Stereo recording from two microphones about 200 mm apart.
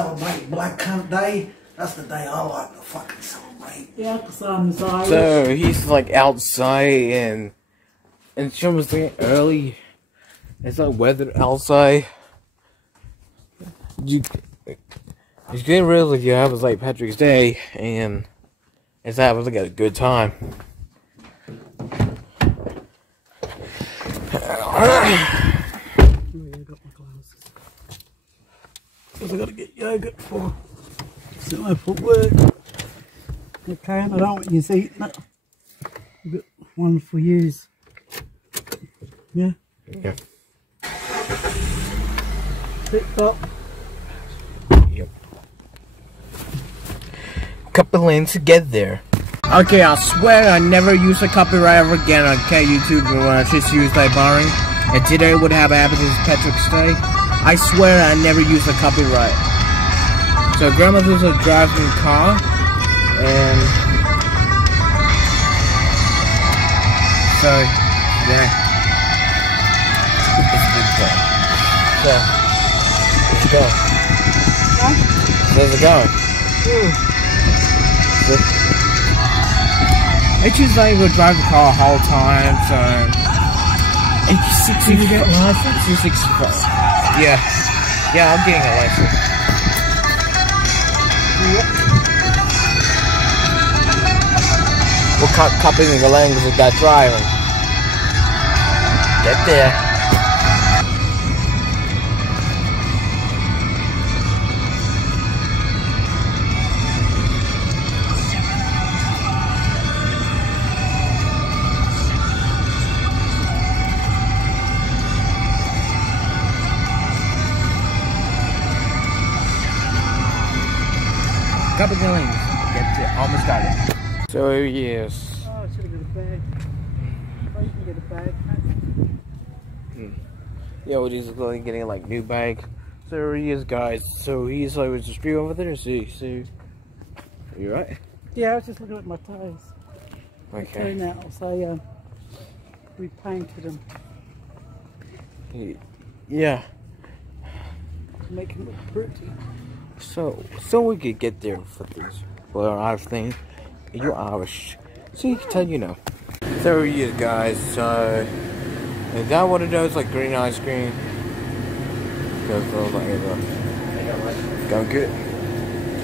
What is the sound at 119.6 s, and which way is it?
Music, 40° left (ahead or behind).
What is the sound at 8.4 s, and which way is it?
Speech, 10° left (ahead or behind).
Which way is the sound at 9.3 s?
60° left (ahead or behind).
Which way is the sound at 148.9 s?
15° left (ahead or behind).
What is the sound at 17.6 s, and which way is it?
Speech, centre (ahead or behind).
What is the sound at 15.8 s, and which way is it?
Speech, 10° left (ahead or behind).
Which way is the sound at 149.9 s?
Centre (ahead or behind).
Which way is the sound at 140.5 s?
15° right (ahead or behind).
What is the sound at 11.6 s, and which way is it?
Speech, 5° right (ahead or behind).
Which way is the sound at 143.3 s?
5° left (ahead or behind).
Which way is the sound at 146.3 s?
5° right (ahead or behind).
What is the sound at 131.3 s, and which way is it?
Speech, 10° right (ahead or behind).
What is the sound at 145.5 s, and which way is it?
Speech, 30° right (ahead or behind).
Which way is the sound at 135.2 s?
Centre (ahead or behind).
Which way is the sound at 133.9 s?
15° right (ahead or behind).